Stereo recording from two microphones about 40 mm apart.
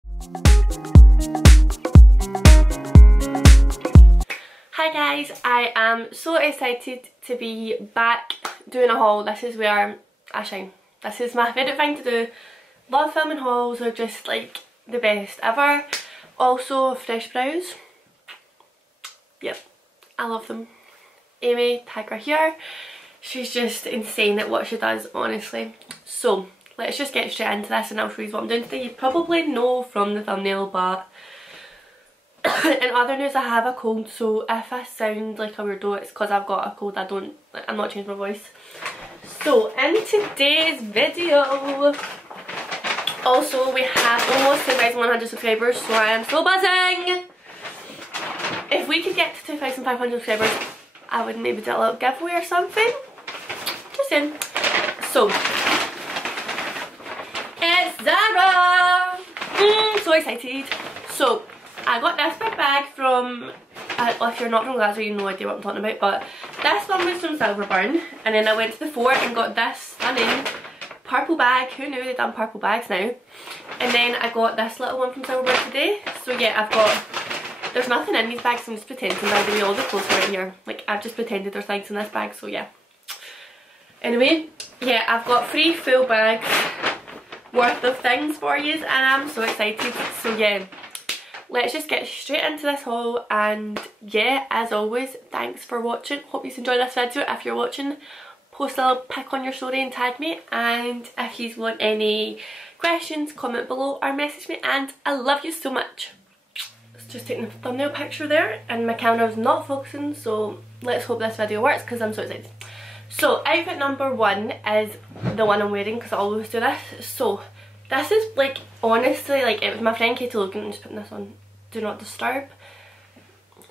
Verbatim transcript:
Hi guys, I am so excited to be back doing a haul. This is where I shine. This is my favourite thing to do. Love filming hauls, they're just like the best ever. Also fresh brows. Yep, I love them. Amy, tag her here. She's just insane at what she does, honestly. So let's just get straight into this and I'll show you what I'm doing today. You probably know from the thumbnail, but in other news I have a cold, so if I sound like a weirdo it's because I've got a cold. I don't, I'm not changing my voice. So in today's video, also we have almost two thousand one hundred subscribers, so I am so buzzing. If we could get to two thousand five hundred subscribers, I would maybe do a little giveaway or something. Just saying. So it's Zara. Mm, so excited. So I got this big bag from, uh, well, if you're not from Glasgow you have no idea what I'm talking about, but this one was from Silverburn, and then I went to the fort and got this stunning purple bag. Who knew they'd done purple bags now? And then I got this little one from Silverburn today. So yeah, I've got, there's nothing in these bags, so I'm just pretending. By the way, all the clothes are right here. Like, I've just pretended there's things in this bag, so yeah. Anyway, yeah, I've got three full bags worth of things for you, and I'm so excited. So yeah, let's just get straight into this haul, and yeah, as always, thanks for watching. Hope you enjoyed this video. If you're watching, post a little pic on your story and tag me, and if you want any questions, comment below or message me, and I love you so much. Let's just take the thumbnail picture there, and my camera's not focusing, so let's hope this video works because I'm so excited. So outfit number one is the one I'm wearing because I always do this. So this is like, honestly, like, it was my friend Katie Logan, I'm just putting this on Do Not Disturb.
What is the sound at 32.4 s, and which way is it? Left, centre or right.
Speech, centre.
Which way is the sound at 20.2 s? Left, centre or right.
Centre.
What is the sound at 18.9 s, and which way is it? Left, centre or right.
Finger snapping, centre.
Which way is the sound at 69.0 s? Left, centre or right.
Centre.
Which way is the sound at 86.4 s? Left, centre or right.
Left.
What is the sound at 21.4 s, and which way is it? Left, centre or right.
Speech, centre.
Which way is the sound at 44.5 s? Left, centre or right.
Centre.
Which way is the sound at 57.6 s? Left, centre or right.
Centre.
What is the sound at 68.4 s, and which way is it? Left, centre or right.
A woman's voice, centre.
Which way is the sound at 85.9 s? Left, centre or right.
Centre.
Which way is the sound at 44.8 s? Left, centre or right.
Centre.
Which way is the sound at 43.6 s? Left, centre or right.
Centre.